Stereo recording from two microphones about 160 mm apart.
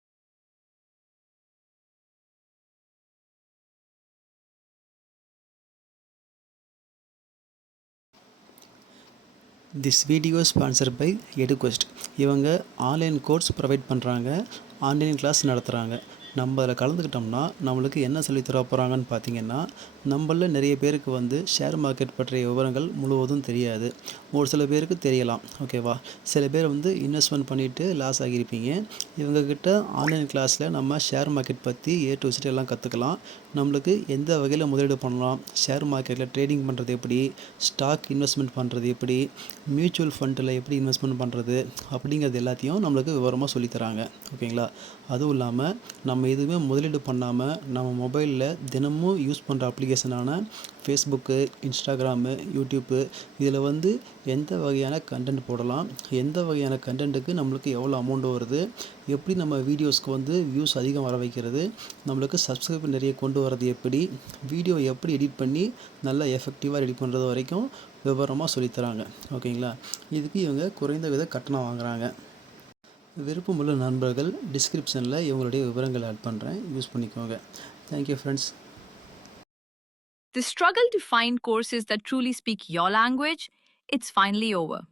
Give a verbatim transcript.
This video is sponsored by EduQuest. இவங்க online course provide பண்ணுறாங்க, online class நடத்துகிறாங்க. நம்ம அதில் கலந்துக்கிட்டோம்னா நம்மளுக்கு என்ன சொல்லி தர போகிறாங்கன்னு பார்த்தீங்கன்னா, நம்மளில் நிறைய பேருக்கு வந்து ஷேர் மார்க்கெட் பற்றிய விவரங்கள் முழுவதும் தெரியாது. ஒரு சில பேருக்கு தெரியலாம், ஓகேவா? சில பேர் வந்து இன்வெஸ்ட்மெண்ட் பண்ணிவிட்டு லாஸ் ஆகியிருப்பீங்க. இவங்கக்கிட்ட ஆன்லைன் கிளாஸில் நம்ம ஷேர் மார்க்கெட் பற்றி ஏ டு இசட் எல்லாம் கற்றுக்கலாம். நம்மளுக்கு எந்த வகையில் முதலீடு பண்ணலாம், ஷேர் மார்க்கெட்டில் ட்ரேடிங் பண்ணுறது எப்படி, ஸ்டாக் இன்வெஸ்ட்மெண்ட் பண்ணுறது எப்படி, மியூச்சுவல் ஃபண்டில் எப்படி இன்வெஸ்ட்மெண்ட் பண்ணுறது அப்படிங்கிறது எல்லாத்தையும் நம்மளுக்கு விவரமாக சொல்லித்தராங்க, ஓகேங்களா? அதுவும் இல்லாமல் நம்ம எதுவுமே முதலீடு பண்ணாமல் நம்ம மொபைலில் தினமும் யூஸ் பண்ணுற அப்ளிகேஷனான ஃபேஸ்புக்கு, இன்ஸ்டாகிராமு, யூடியூப்பு இதில் வந்து எந்த வகையான கண்டென்ட் போடலாம், எந்த வகையான கண்டென்ட்டுக்கு நம்மளுக்கு எவ்வளோ அமௌண்ட் வருது, எப்படி நம்ம வீடியோஸ்க்கு வந்து வியூஸ் அதிகம் வர வைக்கிறது, நம்மளுக்கு சப்ஸ்கிரைபர் நிறைய கொண்டு வரது எப்படி, வீடியோ எப்படி எடிட் பண்ணி நல்லா எஃபெக்டிவாக எடிட் பண்ணுறது வரைக்கும் விவரமாக சொல்லித்தராங்க, ஓகேங்களா? இதுக்கு இவங்க குறைந்த வித கட்டணம் வாங்குகிறாங்க. விருப்பமுள்ள நண்பர்கள் டிஸ்கிரிப்ஷனில் இவங்களுடைய விவரங்களை ஆட் பண்ணுறேன், யூஸ் பண்ணிக்கோங்க. Thank you friends. The struggle to find courses that truly speak your language, it's finally over.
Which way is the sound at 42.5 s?
45° right (ahead or behind).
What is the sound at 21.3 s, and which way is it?
Speech, 45° right (ahead or behind).